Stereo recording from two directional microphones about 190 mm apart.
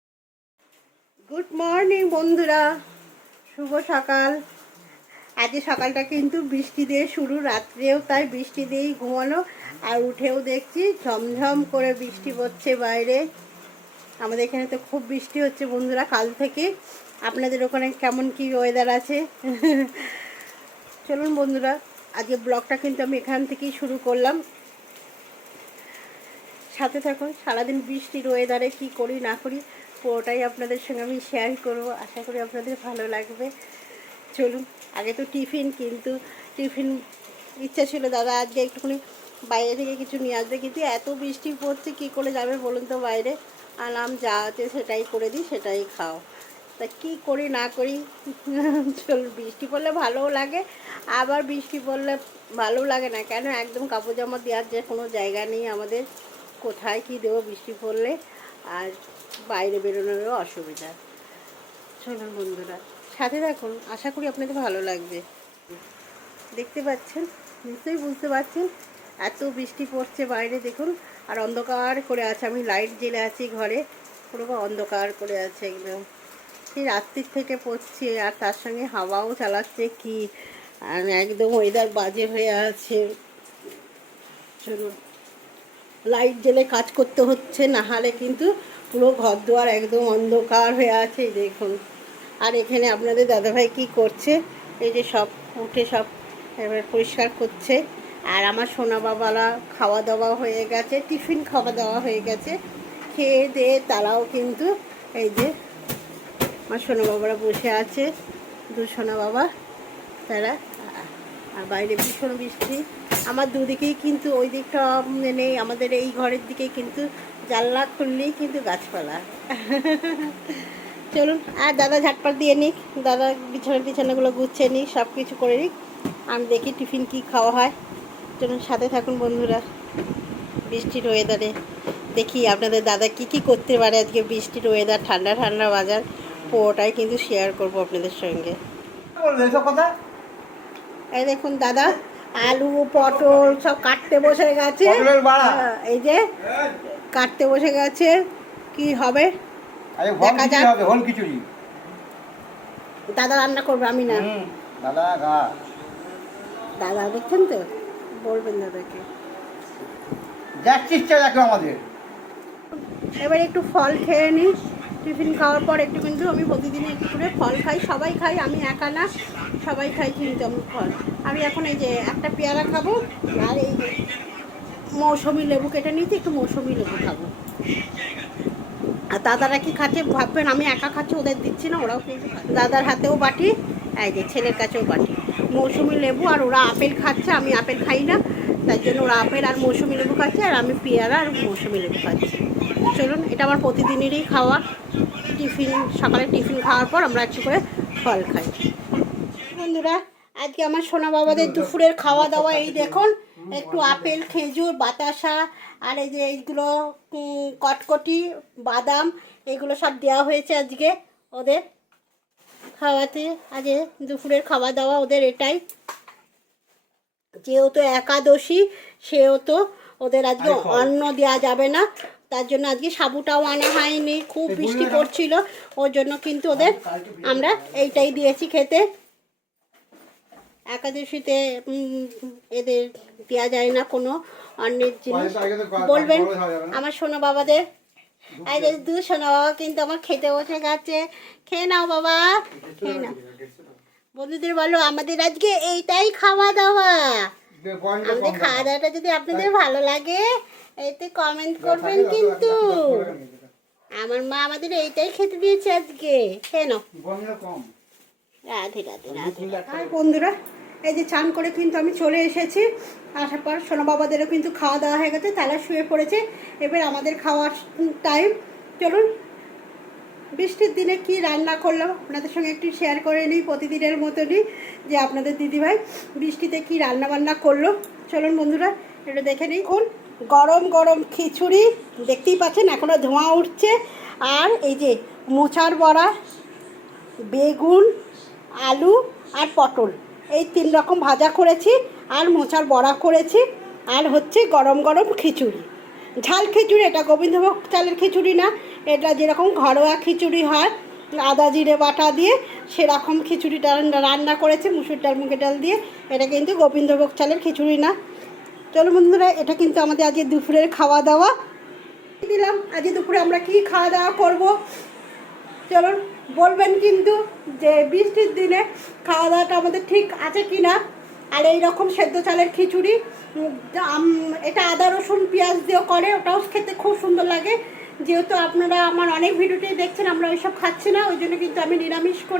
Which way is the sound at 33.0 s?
5° right (ahead or behind).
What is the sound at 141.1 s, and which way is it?
A woman's voice, centre (ahead or behind).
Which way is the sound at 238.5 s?
Centre (ahead or behind).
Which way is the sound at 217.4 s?
Centre (ahead or behind).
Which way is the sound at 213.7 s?
5° left (ahead or behind).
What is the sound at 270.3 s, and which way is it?
A woman's voice, 15° right (ahead or behind).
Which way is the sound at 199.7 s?
Centre (ahead or behind).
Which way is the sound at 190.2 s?
Centre (ahead or behind).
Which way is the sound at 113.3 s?
10° right (ahead or behind).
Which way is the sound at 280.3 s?
15° left (ahead or behind).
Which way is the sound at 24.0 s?
10° right (ahead or behind).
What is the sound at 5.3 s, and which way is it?
Speech, 15° right (ahead or behind).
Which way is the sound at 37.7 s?
Centre (ahead or behind).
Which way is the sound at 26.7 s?
10° right (ahead or behind).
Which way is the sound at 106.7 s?
10° right (ahead or behind).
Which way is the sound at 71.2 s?
10° right (ahead or behind).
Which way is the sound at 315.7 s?
10° right (ahead or behind).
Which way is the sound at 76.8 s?
15° right (ahead or behind).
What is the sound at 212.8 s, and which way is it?
Speech, 5° left (ahead or behind).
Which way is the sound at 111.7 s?
10° right (ahead or behind).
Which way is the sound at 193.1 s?
Centre (ahead or behind).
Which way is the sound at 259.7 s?
15° right (ahead or behind).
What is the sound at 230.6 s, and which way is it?
Speech, 5° left (ahead or behind).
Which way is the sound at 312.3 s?
15° right (ahead or behind).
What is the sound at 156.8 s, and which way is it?
A woman's voice, 10° left (ahead or behind).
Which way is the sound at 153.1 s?
10° left (ahead or behind).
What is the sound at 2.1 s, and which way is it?
Speech, 10° right (ahead or behind).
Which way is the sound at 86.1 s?
25° right (ahead or behind).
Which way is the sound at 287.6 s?
5° right (ahead or behind).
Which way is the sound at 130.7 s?
Centre (ahead or behind).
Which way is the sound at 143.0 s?
5° left (ahead or behind).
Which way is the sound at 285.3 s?
5° left (ahead or behind).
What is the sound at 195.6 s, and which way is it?
Speech, centre (ahead or behind).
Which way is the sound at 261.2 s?
15° right (ahead or behind).